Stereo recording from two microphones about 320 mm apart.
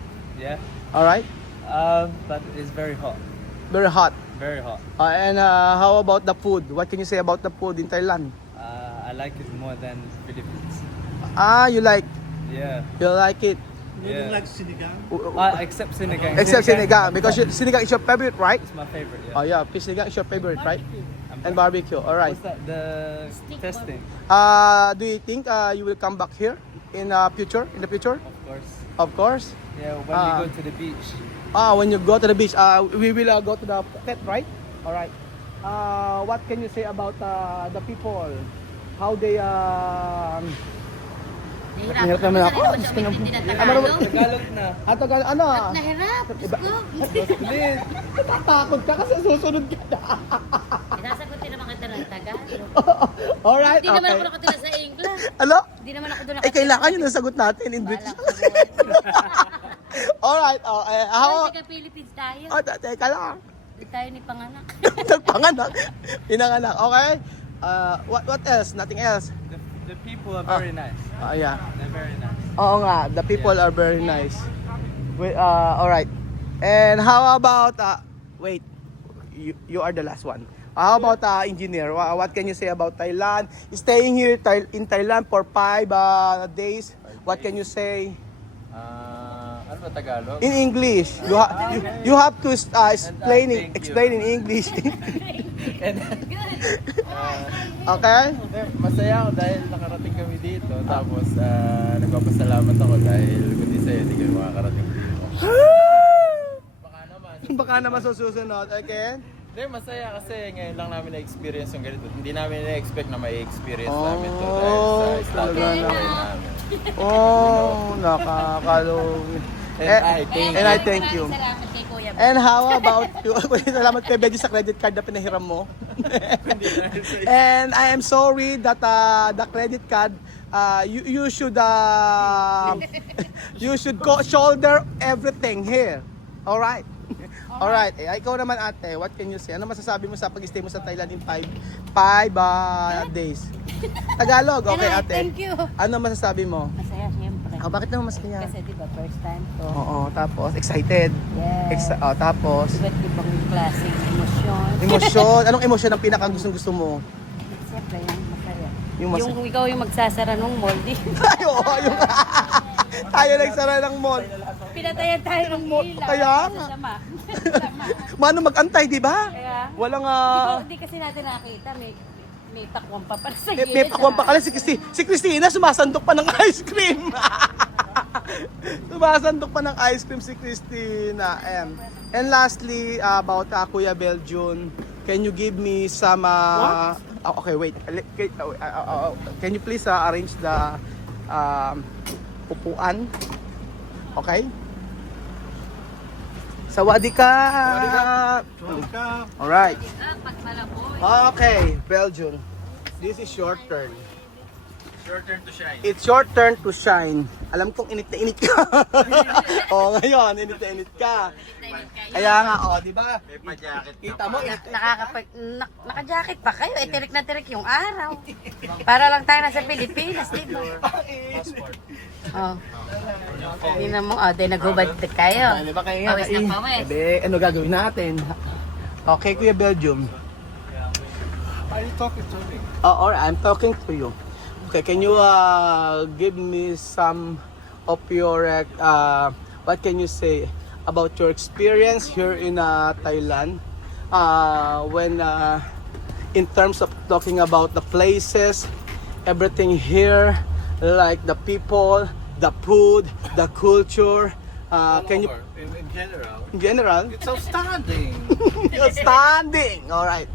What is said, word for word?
Yeah. All right. Um, but it's very hot. Very hot. Very hot. Uh, and uh, how about the food? What can you say about the food in Thailand? Uh, I like it more than Philippines. Ah, you like? Yeah. You like it? You yeah. don't like sinigang? Uh, except sinigang. Except sinigang, because you, sinigang is your favorite, right? It's my favorite. Yeah. Oh yeah, sinigang is your favorite, right? And, and barbecue. All right. What's that? The testing. Uh, do you think uh, you will come back here in uh, future? In the future? Of course. Of course. Yeah, when uh, we go to the beach. Ah, when you go to the beach, uh, we will uh, go to the Phuket, right? All right. Uh, what can you say about uh, the people? How they uh, Nahirap naman ako. Tagalog na. Ah, Tagalog. Ano? Nahirap. Please. Natatakot ka kasi susunod ka na. Nasasagutin naman kita ng Tagalog. Alright, okay. Hindi naman ako nakatira sa English. Ano? Hindi naman ako doon nakatira. Eh, kailangan yung nasagot natin in British. Alright. Hindi ka Philippines tayo. Oh, teka lang. Hindi tayo ni panganak. Nagpanganak? Pinanganak. Okay. What what else? Nothing else? The people are very ah. nice. Oh uh, yeah. They're very nice. Oo nga, the people yeah. are very nice. Wait, uh, all right. And how about uh, wait, you you are the last one. Uh, how about uh, engineer? What, what can you say about Thailand? Staying here in Thailand for five uh, days. Five what days. Can you say? Uh, ano ba Tagalog? In English. You ha ah, you, you have to uh, explain uh, explain in English. And, uh, okay? Masaya ako dahil nakarating kami dito. Tapos uh, nagpapasalamat ako dahil kundi sa'yo hindi kami makakarating dito. Baka naman. Baka naman susunod. Okay? Hindi, masaya kasi ngayon lang namin na-experience yung ganito. Hindi namin na-expect na may experience oh, namin to dahil sa estado na namin namin. Oh, nakakalong. And, and I thank and you. I thank you. Salamat kay Kuya. And how about you? Salamat kay Benji sa credit card na pinahiram mo. And I am sorry that uh, the credit card uh, you you should uh, you should go shoulder everything here. All right. All right. Eh, ikaw naman ate, what can you say? Ano masasabi mo sa pag-stay mo sa Thailand in five five uh, days? Tagalog. Okay, ate. Thank you. Ano masasabi mo? Masaya siyempre. Oh, bakit naman masaya? Kasi di ba first time to. Oo, tapos excited. Yes. Ex oh, tapos iba't ibang klaseng emosyon. Emosyon. Anong emosyon ang pinaka gustong-gusto mo? Siyempre, yung masaya. Yung, mas yung ikaw yung magsasara ng mall, di? Ay, oo, yung tayo nagsara ng mall. Pinatayan tayo ng mall. Kaya nga. Mano mag-antay, di ba? Kaya. Walang uh... Hindi kasi natin nakita, may may pakwang pa pala sa gilid. May pakwang pa pala si Christina. Si Christina sumasandok pa ng ice cream. Sumasandok pa ng ice cream si Christina. And, and lastly, uh, about uh, Kuya Beljun, can you give me some... Uh, oh, okay, wait. Can, uh, uh, can you please uh, arrange the uh, upuan? Okay? Sawadika! Sawadika! Alright. Okay, Beljun. This is your turn. It's your turn to shine. It's your turn to shine. Alam kong init na init ka. Oh, ngayon, init na init ka. Kaya nga, oh, di ba? May pa-jacket. Kita mo, nakakapag naka-jacket pa kayo. Eh, tirik na tirik yung araw. Para lang tayo nasa Pilipinas, di ba? Oh. Hindi na mo, oh, dahil nag-hubad kayo. Di ba kayo nga? Pawis na pawis. Sabi, ano gagawin natin? Okay, Kuya Beljun. Are you talking to me? Oh, alright, I'm talking to you. Okay, can you uh, give me some of your, uh, what can you say about your experience here in uh, Thailand? Uh, when, uh, in terms of talking about the places, everything here, like the people, the food, the culture. Uh, can you? In, in general. In general. It's outstanding. Outstanding. All right.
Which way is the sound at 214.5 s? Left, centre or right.
Centre.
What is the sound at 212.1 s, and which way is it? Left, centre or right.
Speech, centre.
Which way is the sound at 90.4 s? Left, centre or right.
Centre.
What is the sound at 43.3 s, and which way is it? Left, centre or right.
A woman's voice, right.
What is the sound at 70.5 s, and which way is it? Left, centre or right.
A woman's voice, centre.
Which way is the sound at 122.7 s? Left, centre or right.
Centre.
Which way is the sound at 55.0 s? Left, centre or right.
Centre.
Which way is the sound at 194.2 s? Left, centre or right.
Centre.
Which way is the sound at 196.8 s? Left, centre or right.
Centre.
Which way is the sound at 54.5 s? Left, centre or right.
Right.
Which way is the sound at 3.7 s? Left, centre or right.
Centre.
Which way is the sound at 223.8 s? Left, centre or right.
Centre.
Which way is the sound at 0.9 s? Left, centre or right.
Centre.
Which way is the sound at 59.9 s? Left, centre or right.
Centre.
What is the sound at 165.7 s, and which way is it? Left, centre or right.
A woman's voice, centre.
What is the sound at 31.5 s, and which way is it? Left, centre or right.
A man's voice, centre.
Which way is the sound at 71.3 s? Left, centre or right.
Centre.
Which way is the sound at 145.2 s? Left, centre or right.
Centre.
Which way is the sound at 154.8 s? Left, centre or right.
Centre.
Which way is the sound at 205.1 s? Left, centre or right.
Left.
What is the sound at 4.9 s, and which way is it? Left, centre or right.
Speech, centre.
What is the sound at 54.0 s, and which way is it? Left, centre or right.
Speech, right.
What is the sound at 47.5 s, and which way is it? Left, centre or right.
Speech, centre.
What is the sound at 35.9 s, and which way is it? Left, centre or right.
Speech, centre.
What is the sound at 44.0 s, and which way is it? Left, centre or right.
Speech, centre.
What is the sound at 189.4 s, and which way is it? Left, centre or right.
Speech, centre.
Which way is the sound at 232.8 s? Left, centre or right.
Centre.